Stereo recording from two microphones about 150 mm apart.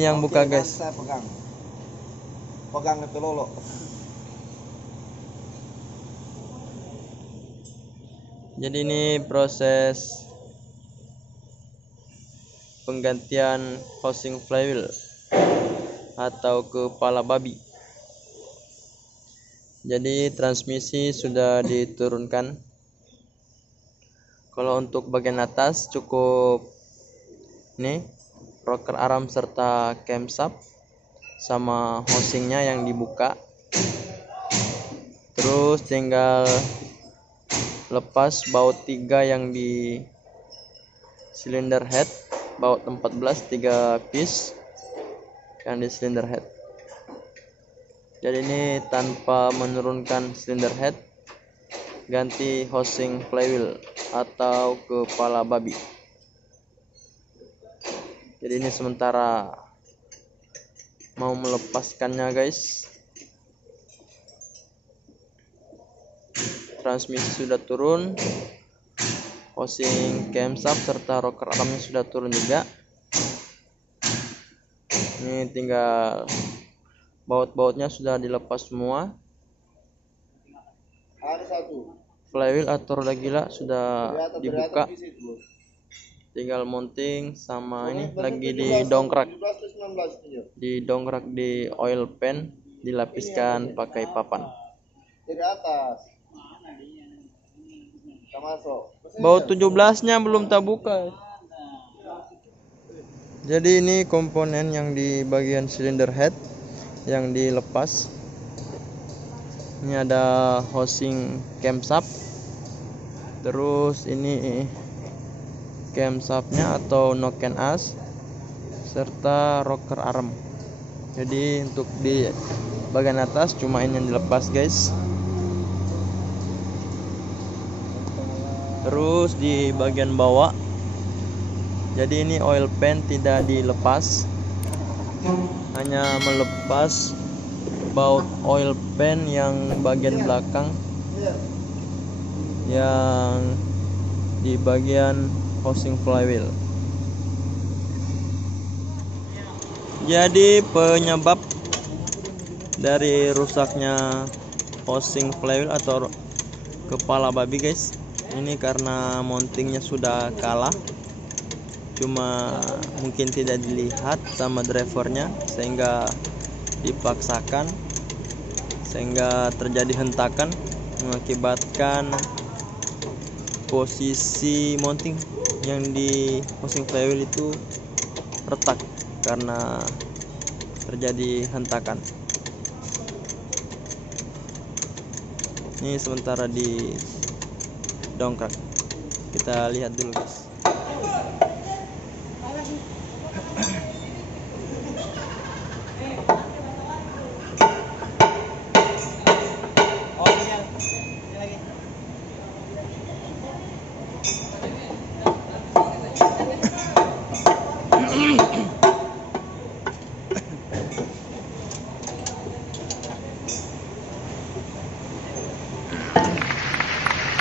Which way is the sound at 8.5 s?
5° left (ahead or behind).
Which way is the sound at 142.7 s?
35° left (ahead or behind).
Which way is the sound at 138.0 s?
35° left (ahead or behind).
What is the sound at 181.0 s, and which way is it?
Speech, 10° left (ahead or behind).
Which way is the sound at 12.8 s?
Centre (ahead or behind).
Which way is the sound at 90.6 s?
5° left (ahead or behind).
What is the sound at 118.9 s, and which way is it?
Speech, 5° left (ahead or behind).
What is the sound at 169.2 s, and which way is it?
Speech, 5° left (ahead or behind).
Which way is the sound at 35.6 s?
Centre (ahead or behind).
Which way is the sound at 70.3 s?
5° left (ahead or behind).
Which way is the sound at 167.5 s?
10° right (ahead or behind).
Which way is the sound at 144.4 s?
35° left (ahead or behind).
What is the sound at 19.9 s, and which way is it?
Speech, centre (ahead or behind).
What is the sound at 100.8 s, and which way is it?
A man's voice, 25° left (ahead or behind).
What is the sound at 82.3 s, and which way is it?
Speech, 5° left (ahead or behind).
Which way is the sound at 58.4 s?
10° left (ahead or behind).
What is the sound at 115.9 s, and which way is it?
Speech, 10° left (ahead or behind).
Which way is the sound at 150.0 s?
5° left (ahead or behind).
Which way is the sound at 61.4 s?
Centre (ahead or behind).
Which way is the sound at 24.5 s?
10° left (ahead or behind).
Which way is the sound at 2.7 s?
25° left (ahead or behind).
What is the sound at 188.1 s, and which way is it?
Speech, 5° left (ahead or behind).